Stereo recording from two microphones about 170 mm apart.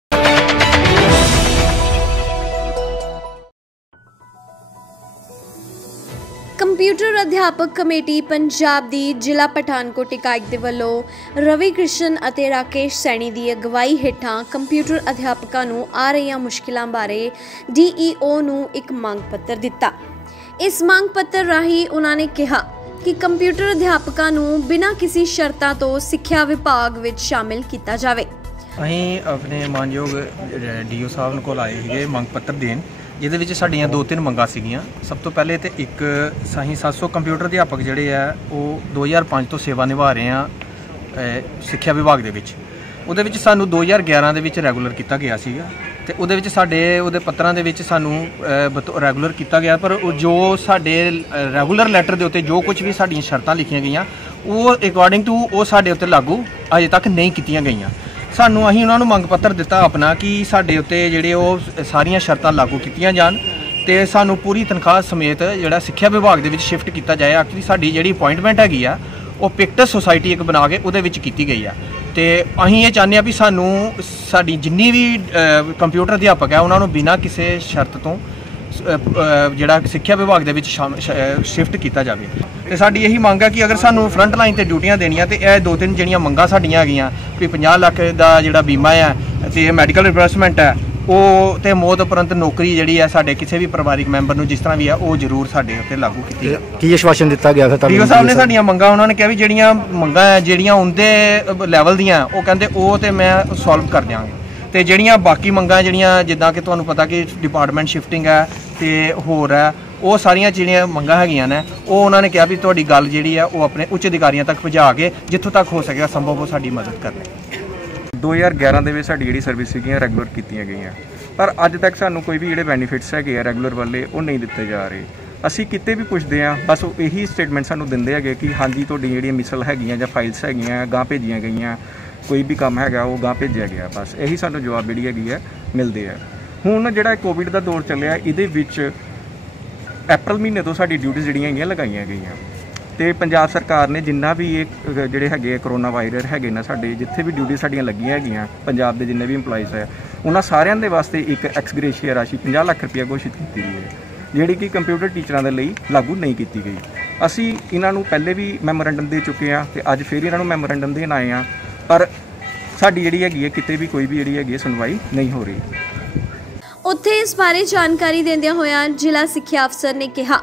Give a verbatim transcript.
Computer ਅਧਿਆਪਕ committee Punjab ਦੀ ਜ਼ਿਲ੍ਹਾ ਪਠਾਨਕੋਟ ਇਕਾਈ ਦੇ ਵੱਲੋਂ ਰਵੀ ਕ੍ਰਿਸ਼ਨ ਅਤੇ ਰਾਕੇਸ਼ ਸੈਣੀ ਦੀ ਅਗਵਾਈ ਹੇਠਾਂ ਕੰਪਿਊਟਰ ਅਧਿਆਪਕਾਂ ਨੂੰ ਆ ਰਹੀਆਂ ਮੁਸ਼ਕਿਲਾਂ ਬਾਰੇ ਡੀ ਈ ਓ ਨੂੰ ਇੱਕ ਮੰਗ ਪੱਤਰ ਦਿੱਤਾ। ਇਸ ਮੰਗ ਪੱਤਰ ਰਾਹੀਂ ਉਹਨਾਂ ਨੇ ਕਿਹਾ ਕਿ ਕੰਪਿਊਟਰ ਅਧਿਆਪਕਾਂ ਨੂੰ ਬਿਨਾਂ ਕਿਸੇ ਸ਼ਰਤਾਂ ਤੋਂ ਸਿੱਖਿਆ ਵਿਭਾਗ ਵਿੱਚ ਸ਼ਾਮਿਲ ਕੀਤਾ ਜਾਵੇ। ਅਸੀਂ ਆਪਣੇ ਮਾਨਯੋਗ ਡੀ ਓ ਸਾਹਿਬ ਕੋਲ ਆਏ ਸੀਗੇ ਮੰਗ ਪੱਤਰ ਦੇਣ, ਜਿਹਦੇ ਵਿੱਚ ਸਾਡੀਆਂ ਦੋ ਤਿੰਨ ਮੰਗਾਂ ਸੀਗੀਆਂ। ਸਭ ਤੋਂ ਪਹਿਲੇ ਤੇ ਇੱਕ ਅਸੀਂ ਸੱਤ ਸੌ ਕੰਪਿਊਟਰ ਅਧਿਆਪਕ ਜਿਹੜੇ ਆ ਉਹ ਦੋ ਹਜ਼ਾਰ ਪੰਜ ਤੋਂ ਸੇਵਾ ਨਿਭਾ ਰਹੇ ਆ ਸਿੱਖਿਆ ਵਿਭਾਗ ਦੇ ਵਿੱਚ। ਉਹਦੇ ਵਿੱਚ ਸਾਨੂੰ ਦੋ ਹਜ਼ਾਰ ਗਿਆਰਾਂ ਦੇ ਵਿੱਚ ਰੈਗੂਲਰ ਕੀਤਾ ਗਿਆ ਸੀਗਾ ਤੇ ਉਹਦੇ ਵਿੱਚ ਸਾਡੇ ਉਹਦੇ ਪੱਤਰਾਂ ਦੇ ਵਿੱਚ ਸਾਨੂੰ ਰੈਗੂਲਰ ਕੀਤਾ ਗਿਆ, ਪਰ ਜੋ ਸਾਡੇ ਰੈਗੂਲਰ ਲੈਟਰ ਦੇ ਉੱਤੇ ਜੋ ਕੁਝ ਵੀ ਸਾਡੀਆਂ ਸ਼ਰਤਾਂ ਲਿਖੀਆਂ ਗਈਆਂ ਉਹ ਅਕੋਰਡਿੰਗ ਟੂ ਉਹ ਸਾਡੇ ਉੱਤੇ ਲਾਗੂ ਅਜੇ ਤੱਕ ਨਹੀਂ ਕੀਤੀਆਂ ਗਈਆਂ। ਸਾਨੂੰ ਅਸੀਂ ਉਹਨਾਂ ਨੂੰ ਮੰਗ ਪੱਤਰ ਦਿੱਤਾ ਆਪਣਾ ਕਿ ਸਾਡੇ ਉੱਤੇ ਜਿਹੜੇ ਉਹ ਸਾਰੀਆਂ ਸ਼ਰਤਾਂ ਲਾਗੂ ਕੀਤੀਆਂ ਜਾਣ ਤੇ ਸਾਨੂੰ ਪੂਰੀ ਤਨਖਾਹ ਸਮੇਤ ਜਿਹੜਾ ਸਿੱਖਿਆ ਵਿਭਾਗ ਦੇ ਵਿੱਚ ਸ਼ਿਫਟ ਕੀਤਾ ਜਾਏ। ਐਕਚੁਅਲੀ ਸਾਡੀ ਜਿਹੜੀ ਅਪਾਇੰਟਮੈਂਟ ਹੈਗੀ ਆ ਉਹ ਪਿਕਟਸ ਸੁਸਾਇਟੀ ਇੱਕ ਬਣਾ ਕੇ ਉਹਦੇ ਵਿੱਚ ਕੀਤੀ ਗਈ ਆ ਤੇ ਅਸੀਂ ਇਹ ਚਾਹੁੰਦੇ ਹਾਂ ਵੀ ਸਾਨੂੰ ਸਾਡੀ ਜਿੰਨੀ ਵੀ ਕੰਪਿਊਟਰ ਅਧਿਆਪਕ ਹੈ ਉਹਨਾਂ ਨੂੰ ਬਿਨਾਂ ਕਿਸੇ ਸ਼ਰਤ ਤੋਂ ਜਿਹੜਾ ਸਿੱਖਿਆ ਵਿਭਾਗ ਦੇ ਵਿੱਚ ਸ਼ਿਫਟ ਕੀਤਾ ਜਾਵੇ। ਤੇ ਸਾਡੀ ਇਹੀ ਮੰਗ ਹੈ ਕਿ ਅਗਰ ਸਾਨੂੰ ਫਰੰਟ ਲਾਈਨ ਤੇ ਡਿਊਟੀਆਂ ਦੇਣੀਆਂ ਤੇ ਇਹ ਦੋ ਤਿੰਨ ਜਿਹੜੀਆਂ ਮੰਗਾਂ ਸਾਡੀਆਂ ਹੈਗੀਆਂ ਵੀ ਪੰਜਾਹ ਲੱਖ ਦਾ ਜਿਹੜਾ ਬੀਮਾ ਹੈ ਤੇ ਮੈਡੀਕਲ ਰਿਪਲੇਸਮੈਂਟ ਹੈ ਉਹ ਤੇ ਮੌਤ ਉਪਰੰਤ ਨੌਕਰੀ ਜਿਹੜੀ ਹੈ ਸਾਡੇ ਕਿਸੇ ਵੀ ਪਰਿਵਾਰਿਕ ਮੈਂਬਰ ਨੂੰ ਜਿਸ ਤਰ੍ਹਾਂ ਵੀ ਆ ਉਹ ਜ਼ਰੂਰ ਸਾਡੇ ਉੱਤੇ ਲਾਗੂ ਕੀਤੀ ਜਾਵੇ। ਕੀ ਆਸ਼ਵਾਸਨ ਦਿੱਤਾ ਗਿਆ ਫਿਰ ਡੀ ਓ ਸਾਹਿਬ ਨੇ? ਸਾਡੀਆਂ ਮੰਗਾਂ ਉਹਨਾਂ ਨੇ ਕਿਹਾ ਵੀ ਜਿਹੜੀਆਂ ਮੰਗਾਂ ਹੈ ਜਿਹੜੀਆਂ ਉਹਦੇ ਲੈਵਲ ਦੀਆਂ ਉਹ ਕਹਿੰਦੇ ਉਹ ਤੇ ਮੈਂ ਸੋਲਵ ਕਰ ਦਿਆਂਗੇ ਤੇ ਜਿਹੜੀਆਂ ਬਾਕੀ ਮੰਗਾਂ ਜਿਹੜੀਆਂ ਜਿੱਦਾਂ ਕਿ ਤੁਹਾਨੂੰ ਪਤਾ ਕਿ ਡਿਪਾਰਟਮੈਂਟ ਸ਼ਿਫਟਿੰਗ ਹੈ ਤੇ ਹੋਰ ਹੈ ਉਹ ਸਾਰੀਆਂ ਜਿਹੜੀਆਂ ਮੰਗਾਂ ਹੈਗੀਆਂ ਨੇ ਉਹ ਉਹਨਾਂ ਨੇ ਕਿਹਾ ਵੀ ਤੁਹਾਡੀ ਗੱਲ ਜਿਹੜੀ ਆ ਉਹ ਆਪਣੇ ਉੱਚ ਅਧਿਕਾਰੀਆਂ ਤੱਕ ਪਹੁੰਚਾ ਕੇ ਜਿੱਥੋਂ ਤੱਕ ਹੋ ਸकेਗਾ ਸੰਭਵ ਉਹ ਸਾਡੀ ਮਦਦ ਕਰਨੀ। ਦੋ ਹਜ਼ਾਰ ਗਿਆਰਾਂ ਦੇ ਵਿੱਚ ਸਾਡੀ ਜਿਹੜੀ ਸਰਵਿਸ ਸੀਗੀਆਂ ਰੈਗੂਲਰ ਕੀਤੀਆਂ ਗਈਆਂ, ਪਰ ਅੱਜ ਤੱਕ ਸਾਨੂੰ ਕੋਈ ਵੀ ਜਿਹੜੇ ਬੈਨੀਫਿਟਸ ਹੈਗੇ ਆ ਰੈਗੂਲਰ ਵਾਲੇ ਉਹ ਨਹੀਂ ਦਿੱਤੇ ਜਾ ਰਹੇ। ਅਸੀਂ ਕਿਤੇ ਵੀ ਪੁੱਛਦੇ ਹਾਂ ਬਸ ਉਹ ਇਹੀ ਸਟੇਟਮੈਂਟ ਸਾਨੂੰ ਦਿੰਦੇ ਹੈਗੇ ਕਿ ਹਾਂਜੀ ਤੁਹਾਡੀ ਜਿਹੜੀਆਂ ਮਿਸਲ ਹੈਗੀਆਂ ਜਾਂ ਫਾਈਲਸ ਹੈਗੀਆਂ ਗਾਂ ਭੇਜੀਆਂ ਗਈਆਂ, ਕੋਈ ਵੀ ਕੰਮ ਹੈਗਾ ਉਹ ਗਾਂ ਭੇਜਿਆ ਗਿਆ, ਬਸ ਇਹੀ ਸਾਨੂੰ ਜਵਾਬ ਜਿਹੜੀ ਹੈਗੀ ਹੈ ਮਿਲਦੇ ਆ। ਹੁਣ ਜਿਹੜਾ ਕੋਵਿਡ ਦਾ ਦੌਰ ਚੱਲਿਆ ਇਹਦੇ ਵਿੱਚ ਅਪ੍ਰੈਲ ਮਹੀਨੇ ਤੋਂ ਸਾਡੀ ਡਿਊਟੀਜ਼ ਜਿਹੜੀਆਂ ਹੈਗੀਆਂ ਲਗਾਈਆਂ ਗਈਆਂ ਤੇ ਪੰਜਾਬ ਸਰਕਾਰ ਨੇ ਜਿੰਨਾ ਵੀ ਇਹ ਜਿਹੜੇ ਹੈਗੇ ਕਰੋਨਾ ਵਾਇਰਸ ਹੈਗੇ ਨਾ ਸਾਡੇ ਜਿੱਥੇ ਵੀ ਡਿਊਟੀ ਸਾਡੀਆਂ ਲੱਗੀਆਂ ਹੈਗੀਆਂ ਪੰਜਾਬ ਦੇ ਜਿੰਨੇ ਵੀ ਇੰਪਲਾਈਜ਼ ਹੈ ਉਹਨਾਂ ਸਾਰਿਆਂ ਦੇ ਵਾਸਤੇ ਇੱਕ ਐਕਸਗ੍ਰੇਸ਼ੀਆ ਰਾਸ਼ੀ ਪੰਜਾਹ ਲੱਖ ਰੁਪਇਆ ਘੋਸ਼ਿਤ ਕੀਤੀ ਗਈ ਹੈ ਜਿਹੜੀ ਕਿ ਕੰਪਿਊਟਰ ਟੀਚਰਾਂ ਦੇ ਲਈ ਲਾਗੂ ਨਹੀਂ ਕੀਤੀ ਗਈ। ਅਸੀਂ ਇਹਨਾਂ ਨੂੰ ਪਹਿਲੇ ਵੀ ਮੈਮੋਰੈਂਡਮ ਦੇ ਚੁੱਕੇ ਹਾਂ ਤੇ ਅੱਜ ਫਿਰ ਇਹਨਾਂ ਨੂੰ ਮੈਮੋਰੈਂਡਮ ਦੇਣ ਆਏ ਹਾਂ, ਪਰ ਸਾਡੀ ਜਿਹੜੀ ਹੈਗੀ ਹੈ ਕਿਤੇ ਵੀ ਕੋਈ ਵੀ ਜਿਹੜੀ ਹੈਗੀ ਹੈ ਸੁਣਵਾਈ ਨਹੀਂ ਹੋ ਰਹੀ। ਉੱਥੇ ਇਸ ਬਾਰੇ ਜਾਣਕਾਰੀ ਦਿੰਦਿਆਂ ਹੋਇਆਂ ਜ਼ਿਲ੍ਹਾ ਸਿੱਖਿਆ ਅਫਸਰ ਨੇ ਕਿਹਾ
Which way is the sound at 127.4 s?
5° right (ahead or behind).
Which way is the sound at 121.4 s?
5° right (ahead or behind).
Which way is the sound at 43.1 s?
5° left (ahead or behind).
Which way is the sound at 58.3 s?
Centre (ahead or behind).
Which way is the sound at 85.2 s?
Centre (ahead or behind).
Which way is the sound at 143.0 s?
5° right (ahead or behind).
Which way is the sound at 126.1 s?
10° right (ahead or behind).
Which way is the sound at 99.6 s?
5° left (ahead or behind).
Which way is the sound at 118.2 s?
5° right (ahead or behind).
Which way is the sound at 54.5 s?
5° left (ahead or behind).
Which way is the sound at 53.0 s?
10° right (ahead or behind).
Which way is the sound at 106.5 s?
Centre (ahead or behind).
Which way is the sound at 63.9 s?
Centre (ahead or behind).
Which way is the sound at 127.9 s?
5° right (ahead or behind).